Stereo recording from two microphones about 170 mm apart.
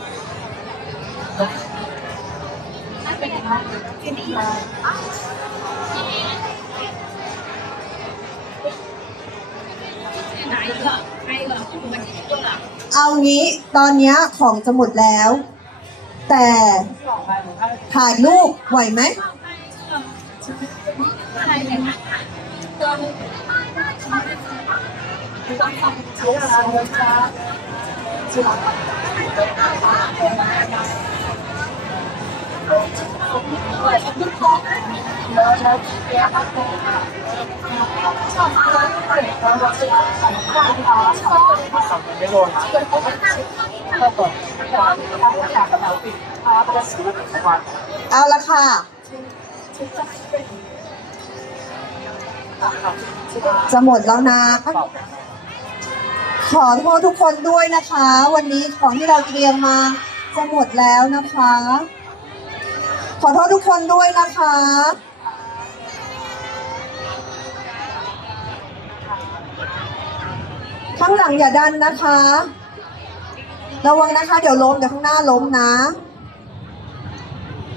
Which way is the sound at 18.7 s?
30° left (ahead or behind).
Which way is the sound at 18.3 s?
55° left (ahead or behind).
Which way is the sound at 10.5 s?
50° left (ahead or behind).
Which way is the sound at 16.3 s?
20° left (ahead or behind).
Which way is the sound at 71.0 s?
25° left (ahead or behind).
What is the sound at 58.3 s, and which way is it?
A woman's voice, 20° left (ahead or behind).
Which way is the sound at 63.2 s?
25° left (ahead or behind).